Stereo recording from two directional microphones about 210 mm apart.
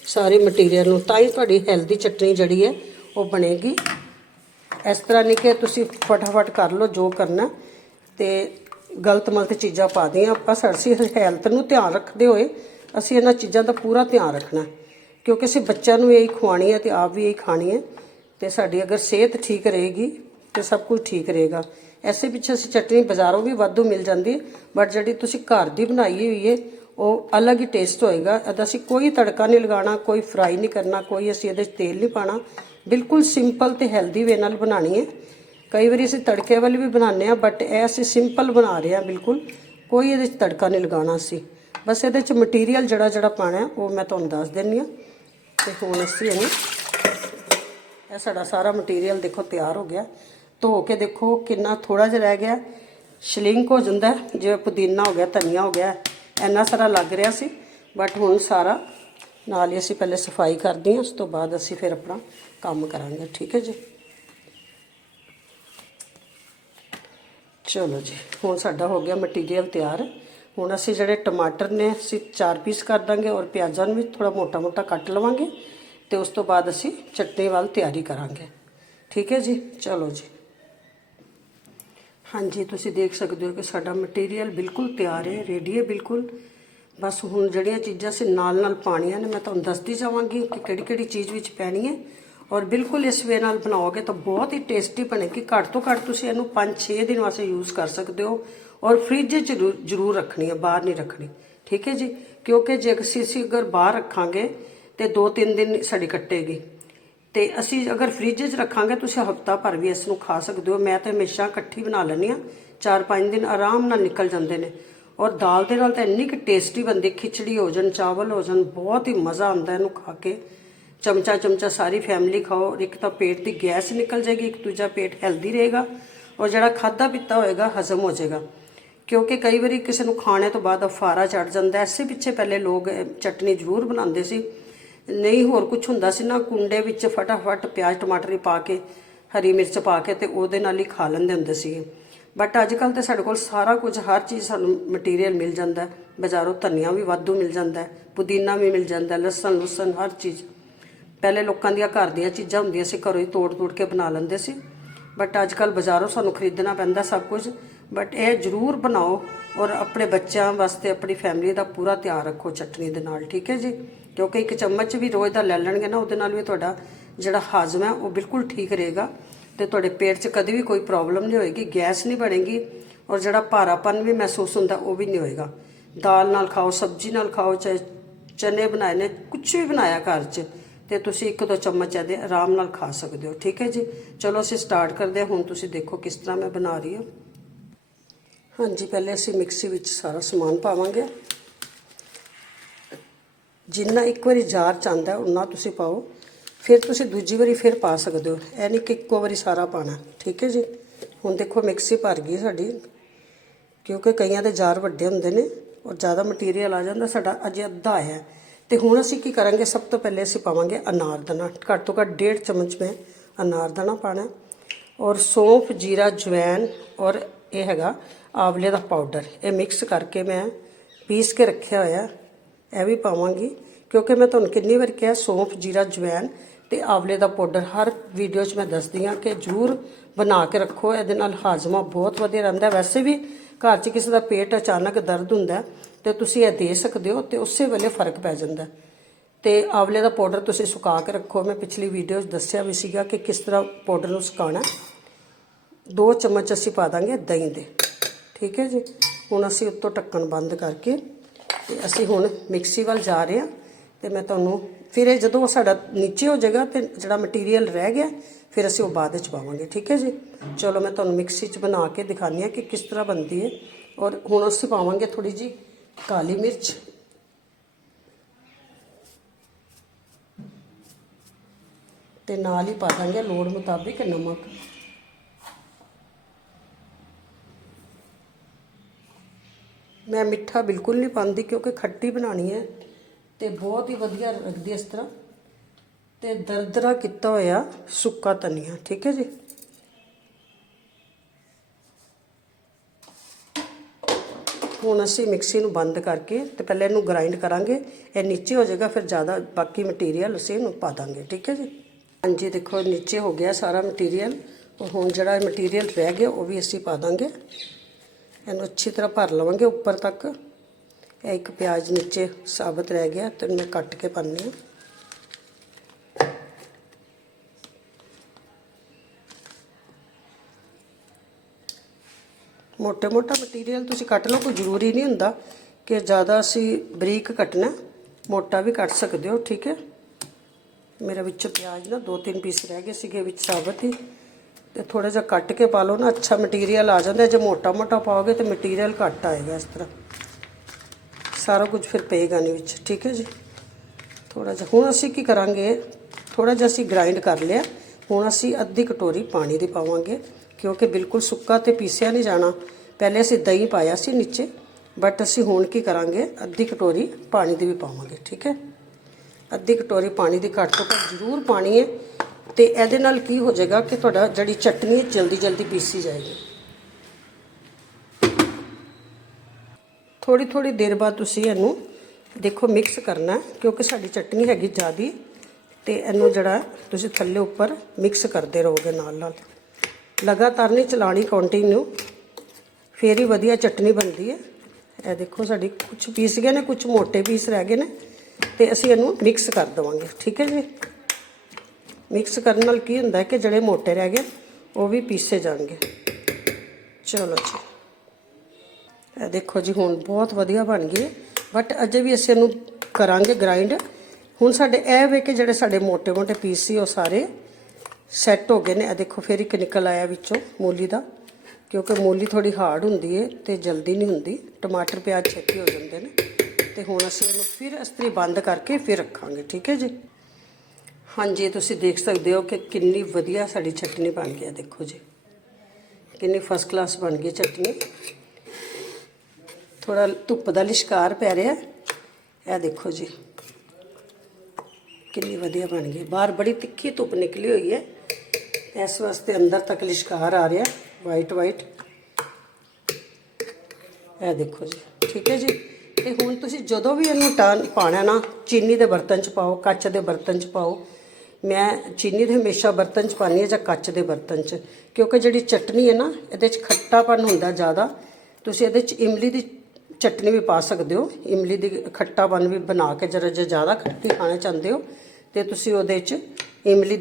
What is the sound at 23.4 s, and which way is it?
A woman's voice, 5° right (ahead or behind).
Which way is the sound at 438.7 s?
10° right (ahead or behind).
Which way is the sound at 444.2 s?
5° left (ahead or behind).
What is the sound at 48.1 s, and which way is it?
Speech, 10° right (ahead or behind).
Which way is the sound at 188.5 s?
10° right (ahead or behind).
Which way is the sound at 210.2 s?
10° right (ahead or behind).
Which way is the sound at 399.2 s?
15° right (ahead or behind).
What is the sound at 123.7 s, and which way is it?
A woman's voice, 10° left (ahead or behind).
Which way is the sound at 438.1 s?
35° right (ahead or behind).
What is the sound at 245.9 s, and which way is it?
Speech, 10° right (ahead or behind).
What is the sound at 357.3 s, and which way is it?
A woman's voice, 10° right (ahead or behind).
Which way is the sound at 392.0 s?
10° right (ahead or behind).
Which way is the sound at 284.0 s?
20° right (ahead or behind).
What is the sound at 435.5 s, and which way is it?
Speech, centre (ahead or behind).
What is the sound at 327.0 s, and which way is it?
Speech, 10° right (ahead or behind).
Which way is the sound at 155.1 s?
Centre (ahead or behind).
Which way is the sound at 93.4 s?
Centre (ahead or behind).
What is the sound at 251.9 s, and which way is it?
Speech, 10° right (ahead or behind).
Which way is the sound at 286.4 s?
20° right (ahead or behind).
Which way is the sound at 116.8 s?
5° left (ahead or behind).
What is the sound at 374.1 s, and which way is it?
Speech, 5° right (ahead or behind).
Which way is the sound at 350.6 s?
10° right (ahead or behind).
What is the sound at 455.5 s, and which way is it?
Speech, 10° right (ahead or behind).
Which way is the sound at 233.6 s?
10° right (ahead or behind).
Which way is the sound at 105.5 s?
5° right (ahead or behind).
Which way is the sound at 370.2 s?
10° right (ahead or behind).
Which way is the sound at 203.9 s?
15° right (ahead or behind).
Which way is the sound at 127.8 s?
10° left (ahead or behind).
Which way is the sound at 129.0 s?
Centre (ahead or behind).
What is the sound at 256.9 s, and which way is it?
A woman's voice, 15° right (ahead or behind).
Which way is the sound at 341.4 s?
10° right (ahead or behind).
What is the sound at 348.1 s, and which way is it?
Speech, 10° right (ahead or behind).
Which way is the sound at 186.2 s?
15° left (ahead or behind).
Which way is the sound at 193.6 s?
10° right (ahead or behind).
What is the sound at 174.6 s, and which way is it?
Speech, 5° left (ahead or behind).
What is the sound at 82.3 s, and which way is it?
A man's voice, centre (ahead or behind).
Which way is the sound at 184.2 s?
15° left (ahead or behind).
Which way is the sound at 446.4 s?
Centre (ahead or behind).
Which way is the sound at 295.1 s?
15° right (ahead or behind).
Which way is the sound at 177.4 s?
15° left (ahead or behind).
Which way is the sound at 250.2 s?
25° right (ahead or behind).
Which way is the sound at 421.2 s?
5° right (ahead or behind).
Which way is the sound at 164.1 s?
Centre (ahead or behind).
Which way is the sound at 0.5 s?
Centre (ahead or behind).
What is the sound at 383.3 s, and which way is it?
Speech, 10° right (ahead or behind).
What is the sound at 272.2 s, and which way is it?
A woman's voice, 20° right (ahead or behind).